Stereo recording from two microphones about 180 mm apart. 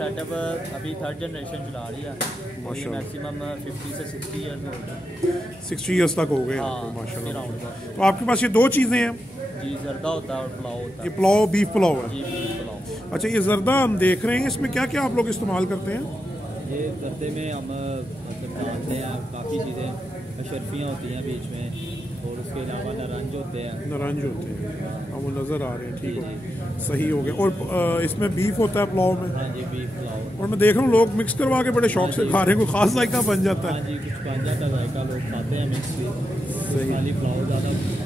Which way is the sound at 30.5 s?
10° left (ahead or behind).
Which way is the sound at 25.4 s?
10° left (ahead or behind).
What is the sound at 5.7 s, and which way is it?
Speech, 5° left (ahead or behind).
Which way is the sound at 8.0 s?
5° left (ahead or behind).